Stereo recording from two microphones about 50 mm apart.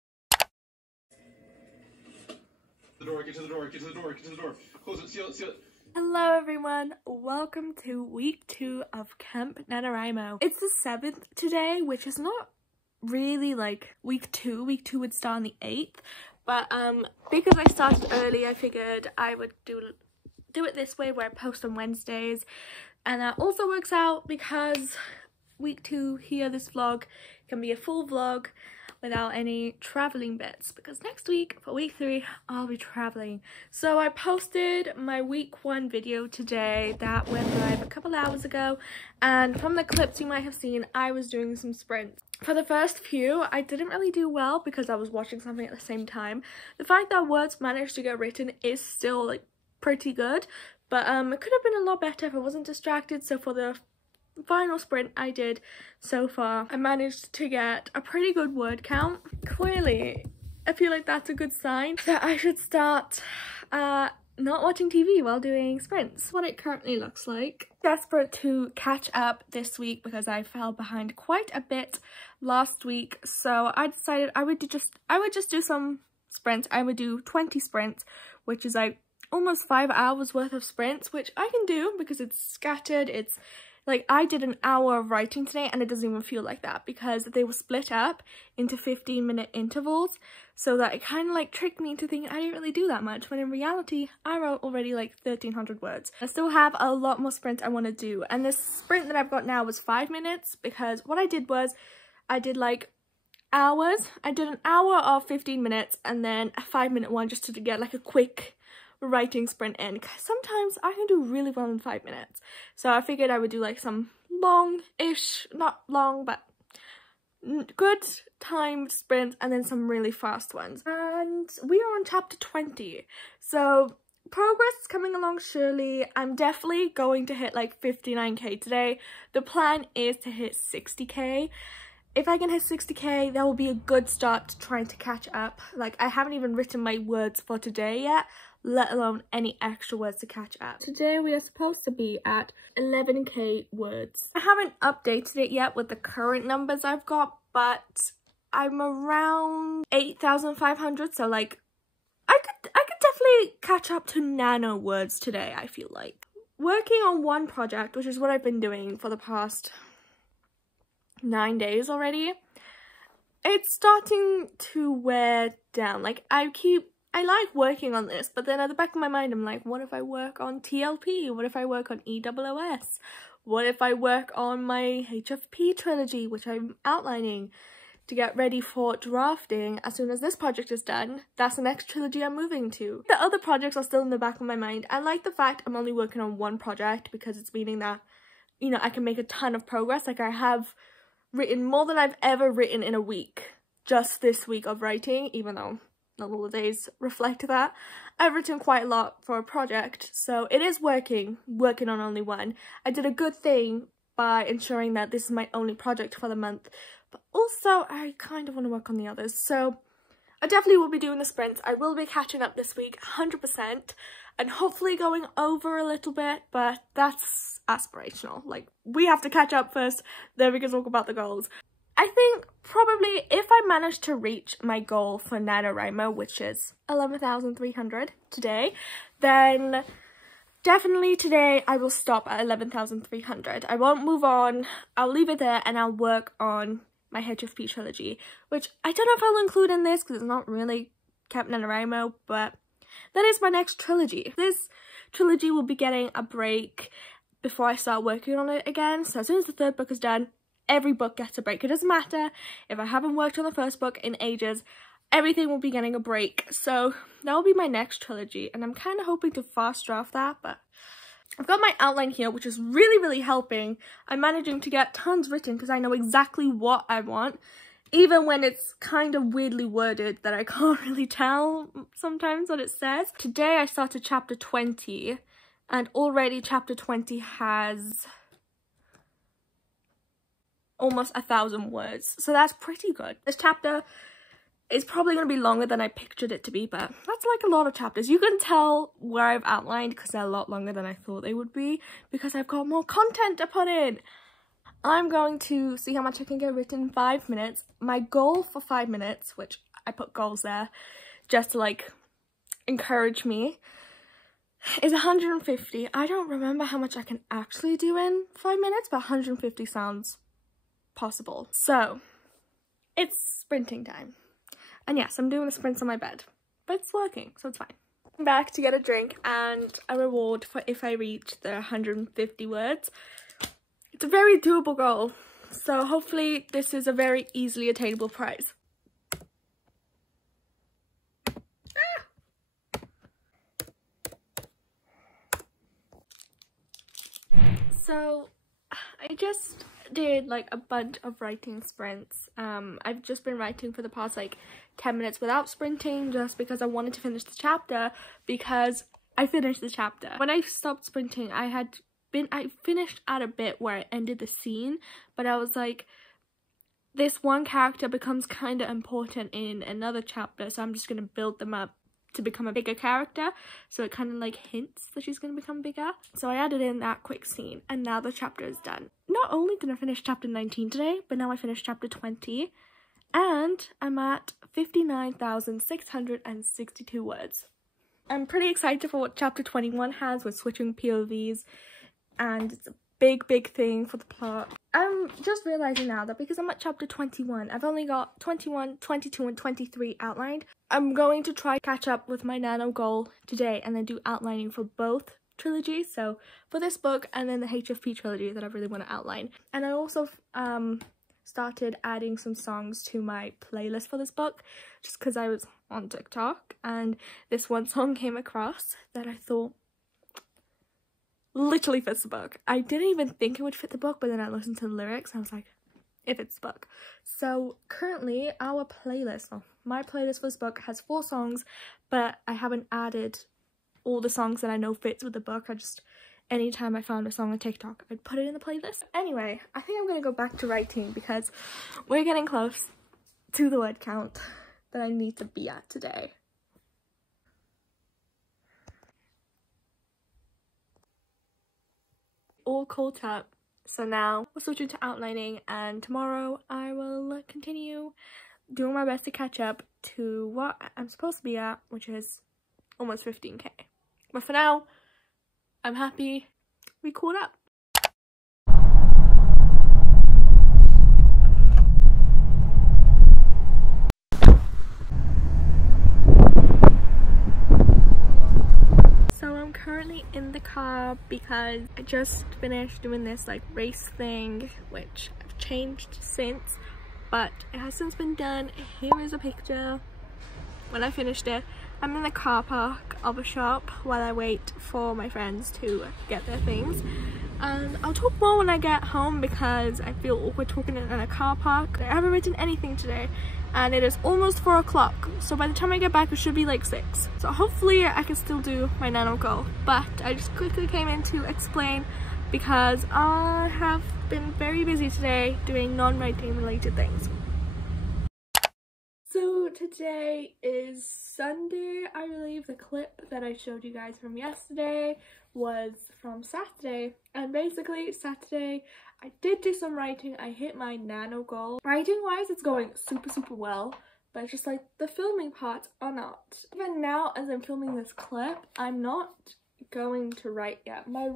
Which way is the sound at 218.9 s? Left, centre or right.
Left.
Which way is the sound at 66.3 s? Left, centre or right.
Right.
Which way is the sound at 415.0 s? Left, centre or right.
Left.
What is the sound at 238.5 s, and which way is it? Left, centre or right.
A woman's voice, left.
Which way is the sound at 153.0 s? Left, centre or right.
Left.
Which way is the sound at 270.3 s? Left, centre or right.
Left.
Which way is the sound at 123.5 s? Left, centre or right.
Left.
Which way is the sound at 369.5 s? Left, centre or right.
Left.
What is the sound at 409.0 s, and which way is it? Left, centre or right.
Speech, left.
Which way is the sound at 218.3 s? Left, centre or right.
Left.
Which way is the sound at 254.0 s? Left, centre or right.
Left.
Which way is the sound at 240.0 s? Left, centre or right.
Left.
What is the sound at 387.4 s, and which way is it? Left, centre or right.
Speech, left.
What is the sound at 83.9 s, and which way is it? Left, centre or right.
Speech, left.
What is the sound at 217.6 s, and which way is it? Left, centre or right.
Speech, left.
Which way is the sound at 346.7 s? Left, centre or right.
Centre.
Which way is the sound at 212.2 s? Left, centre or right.
Right.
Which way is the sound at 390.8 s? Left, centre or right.
Left.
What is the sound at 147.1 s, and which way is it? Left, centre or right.
Speech, left.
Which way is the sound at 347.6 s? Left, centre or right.
Left.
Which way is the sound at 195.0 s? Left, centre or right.
Left.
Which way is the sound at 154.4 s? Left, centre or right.
Left.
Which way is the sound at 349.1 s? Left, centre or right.
Left.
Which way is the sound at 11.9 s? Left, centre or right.
Left.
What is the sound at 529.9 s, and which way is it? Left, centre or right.
A woman's voice, centre.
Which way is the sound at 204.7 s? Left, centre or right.
Left.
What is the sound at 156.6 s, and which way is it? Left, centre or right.
A woman's voice, left.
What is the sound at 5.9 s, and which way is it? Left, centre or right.
Speech, left.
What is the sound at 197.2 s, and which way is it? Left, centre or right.
A woman's voice, left.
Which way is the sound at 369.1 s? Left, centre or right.
Left.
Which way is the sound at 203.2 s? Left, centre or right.
Left.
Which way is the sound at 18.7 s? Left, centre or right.
Left.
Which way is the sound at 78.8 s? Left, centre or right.
Left.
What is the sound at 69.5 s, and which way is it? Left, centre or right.
Speech, centre.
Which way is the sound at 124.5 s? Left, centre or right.
Left.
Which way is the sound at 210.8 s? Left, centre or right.
Left.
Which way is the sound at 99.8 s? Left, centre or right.
Left.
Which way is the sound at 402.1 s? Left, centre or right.
Left.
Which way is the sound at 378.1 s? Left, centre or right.
Left.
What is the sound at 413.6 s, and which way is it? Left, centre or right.
Speech, left.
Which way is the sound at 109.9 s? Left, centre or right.
Left.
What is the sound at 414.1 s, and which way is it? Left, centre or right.
Speech, left.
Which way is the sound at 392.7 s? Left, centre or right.
Left.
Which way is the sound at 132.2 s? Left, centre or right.
Left.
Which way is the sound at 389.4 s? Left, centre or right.
Left.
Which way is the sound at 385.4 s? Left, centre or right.
Left.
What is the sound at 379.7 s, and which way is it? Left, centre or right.
Speech, left.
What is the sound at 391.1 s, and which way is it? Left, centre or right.
Speech, left.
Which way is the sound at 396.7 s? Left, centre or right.
Centre.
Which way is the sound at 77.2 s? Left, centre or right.
Left.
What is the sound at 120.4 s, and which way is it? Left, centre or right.
Speech, left.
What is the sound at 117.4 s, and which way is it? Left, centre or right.
A woman's voice, left.